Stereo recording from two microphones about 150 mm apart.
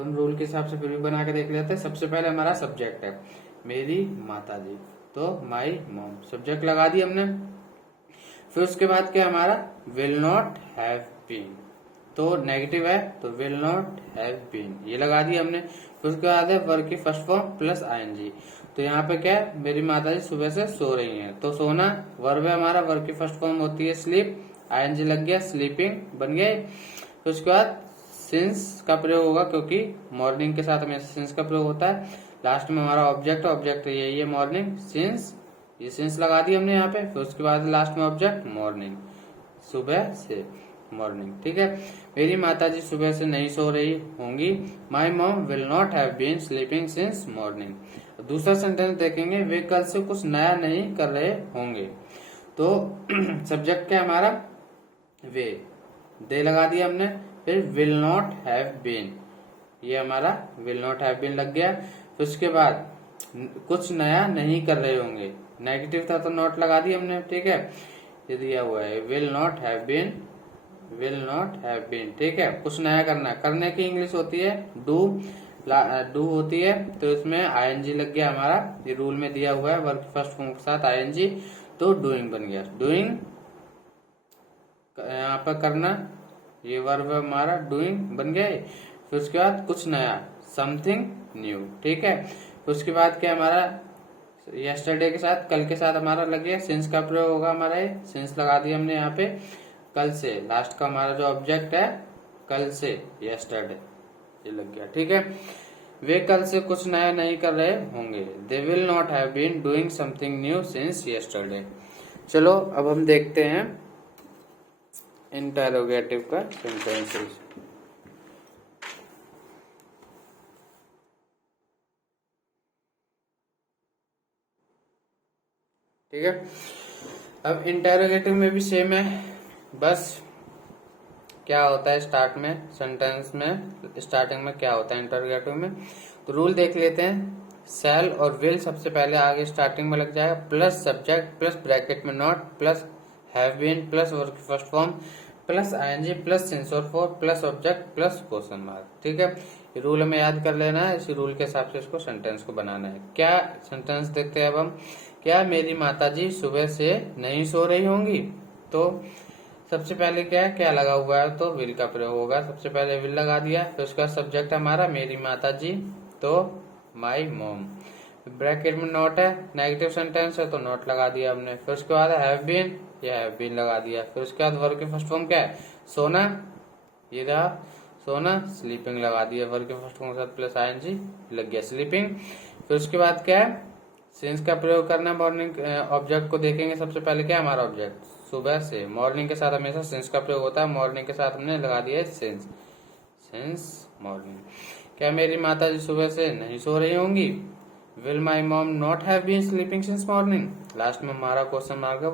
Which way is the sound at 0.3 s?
45° right (ahead or behind).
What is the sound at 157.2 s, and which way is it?
Speech, 35° right (ahead or behind).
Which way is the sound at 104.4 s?
30° right (ahead or behind).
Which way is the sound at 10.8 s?
45° right (ahead or behind).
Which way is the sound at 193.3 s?
40° right (ahead or behind).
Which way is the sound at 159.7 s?
40° right (ahead or behind).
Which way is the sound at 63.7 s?
40° right (ahead or behind).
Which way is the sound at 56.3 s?
40° right (ahead or behind).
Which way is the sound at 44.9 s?
45° right (ahead or behind).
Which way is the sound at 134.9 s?
45° right (ahead or behind).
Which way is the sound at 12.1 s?
50° right (ahead or behind).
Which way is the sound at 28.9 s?
45° right (ahead or behind).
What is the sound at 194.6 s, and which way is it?
A man's voice, 40° right (ahead or behind).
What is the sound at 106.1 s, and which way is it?
Speech, 40° right (ahead or behind).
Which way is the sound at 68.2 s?
40° right (ahead or behind).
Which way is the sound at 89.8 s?
40° right (ahead or behind).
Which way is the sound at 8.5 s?
45° right (ahead or behind).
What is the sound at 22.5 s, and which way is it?
Speech, 45° right (ahead or behind).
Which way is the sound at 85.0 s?
40° right (ahead or behind).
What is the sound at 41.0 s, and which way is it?
Speech, 45° right (ahead or behind).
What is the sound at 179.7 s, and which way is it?
A man's voice, 45° right (ahead or behind).